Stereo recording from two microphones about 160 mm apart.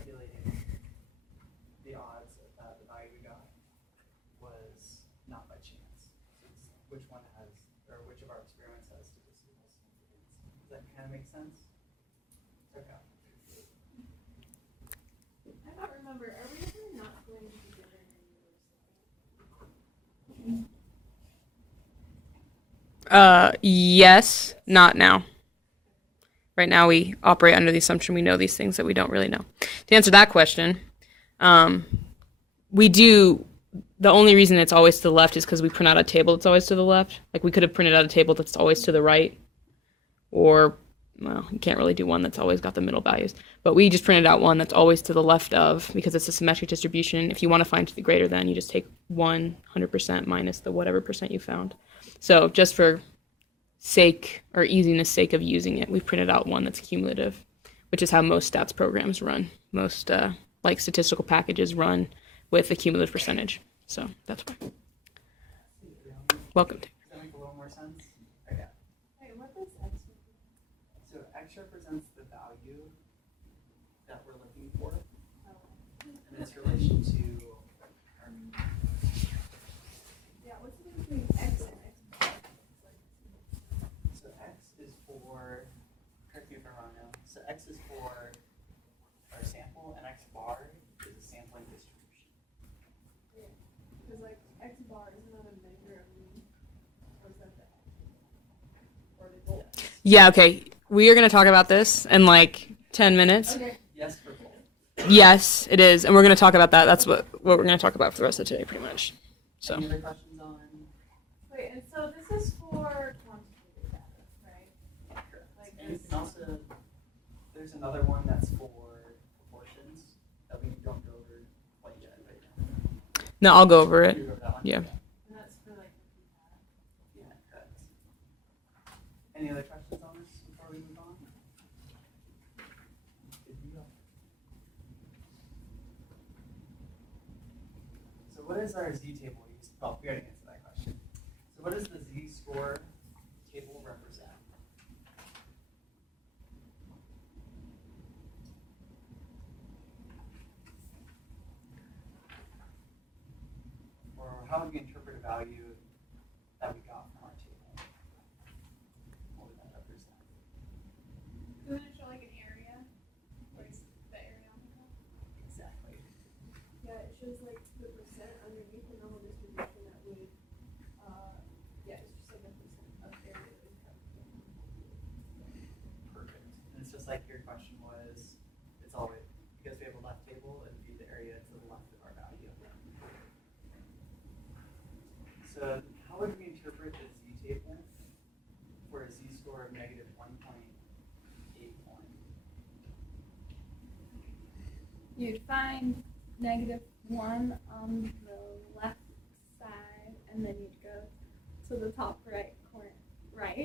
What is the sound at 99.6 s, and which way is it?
Speech, 20° left (ahead or behind).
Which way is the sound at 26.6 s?
Centre (ahead or behind).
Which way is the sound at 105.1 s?
25° left (ahead or behind).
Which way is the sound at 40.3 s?
45° left (ahead or behind).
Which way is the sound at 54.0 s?
40° left (ahead or behind).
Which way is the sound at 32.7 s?
25° left (ahead or behind).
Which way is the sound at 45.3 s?
35° left (ahead or behind).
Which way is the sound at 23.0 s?
5° left (ahead or behind).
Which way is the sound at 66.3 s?
50° left (ahead or behind).